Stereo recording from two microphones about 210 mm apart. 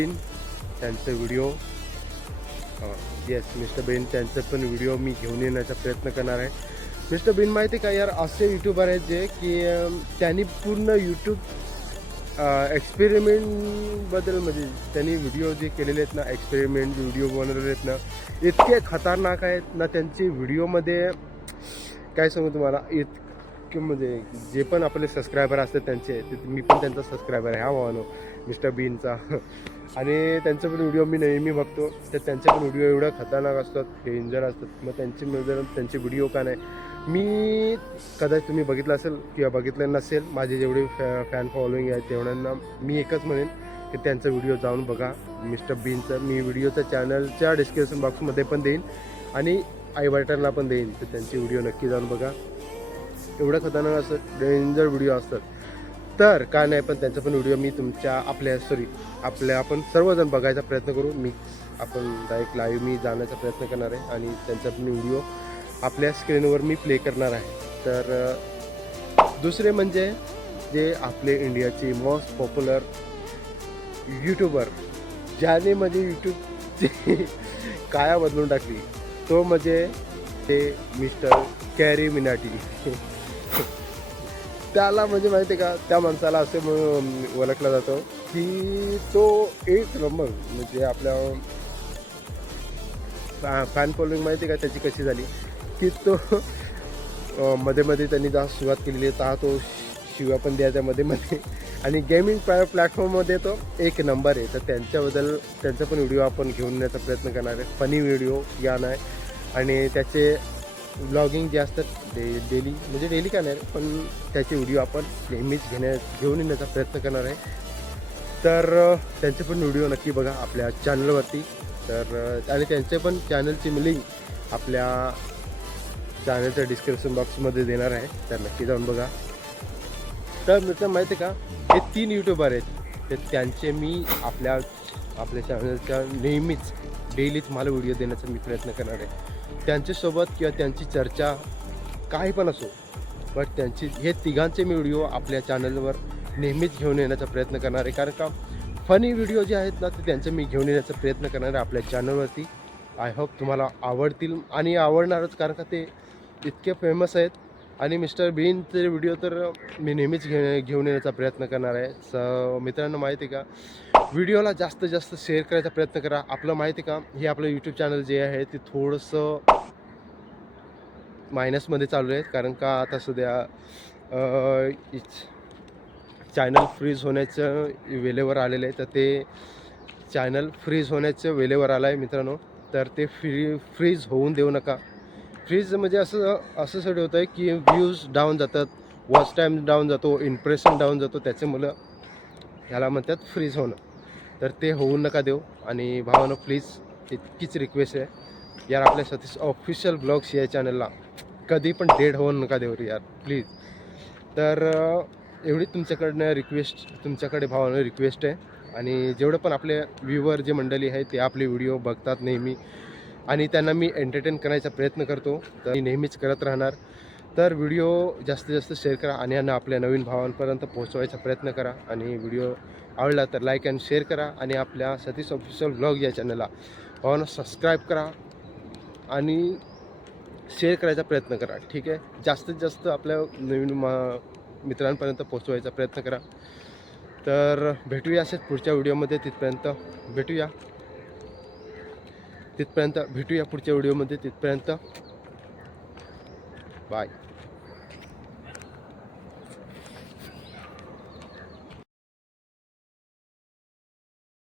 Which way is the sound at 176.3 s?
Centre (ahead or behind).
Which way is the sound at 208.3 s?
Centre (ahead or behind).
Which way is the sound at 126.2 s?
10° right (ahead or behind).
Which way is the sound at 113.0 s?
20° right (ahead or behind).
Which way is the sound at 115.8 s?
10° right (ahead or behind).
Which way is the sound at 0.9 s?
10° right (ahead or behind).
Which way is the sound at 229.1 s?
Centre (ahead or behind).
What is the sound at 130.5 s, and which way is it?
Speech, 5° right (ahead or behind).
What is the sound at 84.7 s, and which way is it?
Speech, 15° right (ahead or behind).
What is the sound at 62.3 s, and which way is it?
Speech, 15° right (ahead or behind).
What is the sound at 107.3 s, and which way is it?
Speech, 10° right (ahead or behind).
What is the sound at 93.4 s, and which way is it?
Speech, 15° right (ahead or behind).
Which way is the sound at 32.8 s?
15° right (ahead or behind).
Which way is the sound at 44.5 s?
5° right (ahead or behind).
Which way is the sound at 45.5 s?
15° right (ahead or behind).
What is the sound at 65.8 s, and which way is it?
Speech, 15° right (ahead or behind).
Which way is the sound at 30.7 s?
Centre (ahead or behind).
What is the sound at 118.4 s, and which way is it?
Speech, 10° right (ahead or behind).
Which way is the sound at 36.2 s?
15° right (ahead or behind).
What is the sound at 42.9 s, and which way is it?
Speech, 15° right (ahead or behind).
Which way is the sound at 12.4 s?
10° right (ahead or behind).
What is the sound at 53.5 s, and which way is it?
Speech, 15° right (ahead or behind).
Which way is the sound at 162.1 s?
Centre (ahead or behind).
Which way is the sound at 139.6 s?
Centre (ahead or behind).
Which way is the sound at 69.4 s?
20° right (ahead or behind).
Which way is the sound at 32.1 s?
10° right (ahead or behind).